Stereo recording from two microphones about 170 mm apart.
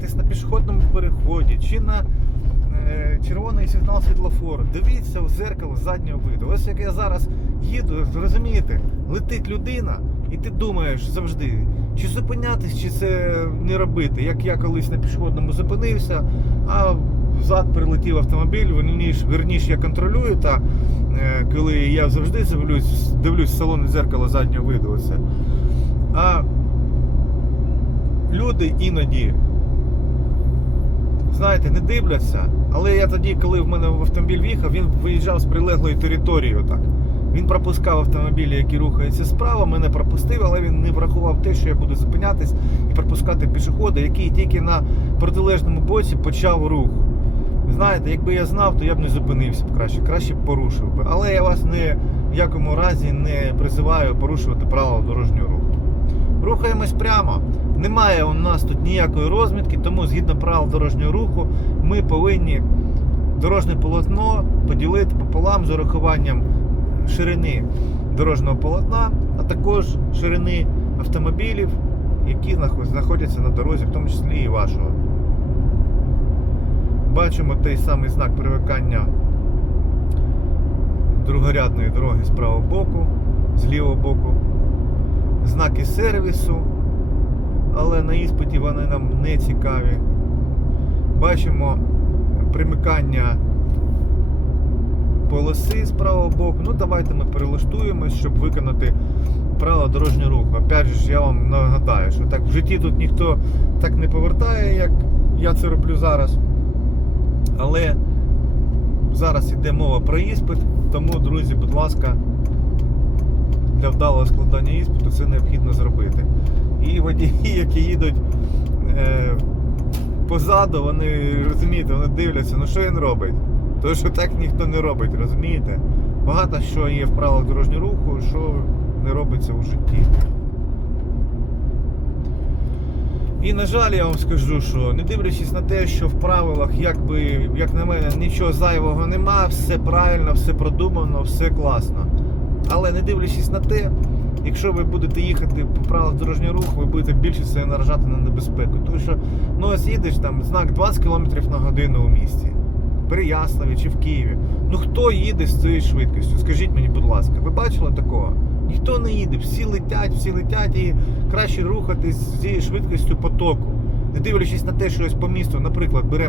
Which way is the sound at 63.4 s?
45° right (ahead or behind).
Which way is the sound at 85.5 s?
45° right (ahead or behind).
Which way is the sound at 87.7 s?
45° right (ahead or behind).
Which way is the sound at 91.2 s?
45° right (ahead or behind).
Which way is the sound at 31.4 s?
40° right (ahead or behind).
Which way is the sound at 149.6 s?
45° right (ahead or behind).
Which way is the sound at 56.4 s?
45° right (ahead or behind).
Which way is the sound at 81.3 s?
45° right (ahead or behind).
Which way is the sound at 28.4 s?
40° right (ahead or behind).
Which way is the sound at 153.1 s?
45° right (ahead or behind).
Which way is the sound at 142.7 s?
40° right (ahead or behind).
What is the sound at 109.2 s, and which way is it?
Speech, 40° right (ahead or behind).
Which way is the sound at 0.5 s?
35° right (ahead or behind).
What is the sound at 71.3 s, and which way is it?
Vehicle, 45° right (ahead or behind).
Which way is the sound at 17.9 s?
50° right (ahead or behind).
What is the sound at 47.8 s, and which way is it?
Speech, 45° right (ahead or behind).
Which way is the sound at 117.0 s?
45° right (ahead or behind).